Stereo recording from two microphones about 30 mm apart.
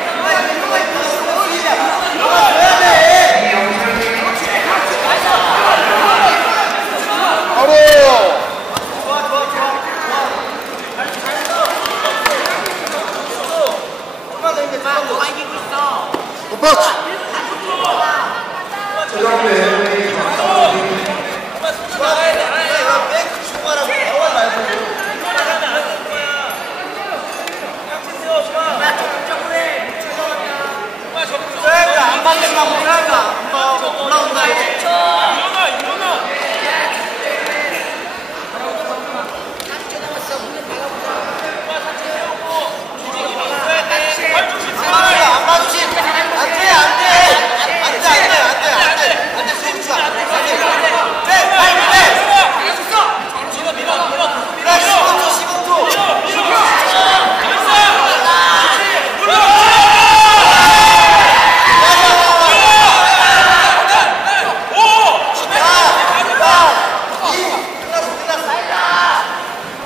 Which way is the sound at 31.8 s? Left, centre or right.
Right.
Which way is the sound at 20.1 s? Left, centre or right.
Centre.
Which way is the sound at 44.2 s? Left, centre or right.
Centre.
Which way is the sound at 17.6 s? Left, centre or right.
Centre.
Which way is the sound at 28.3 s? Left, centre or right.
Right.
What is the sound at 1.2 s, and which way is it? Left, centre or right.
Chatter, centre.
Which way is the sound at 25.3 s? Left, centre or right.
Right.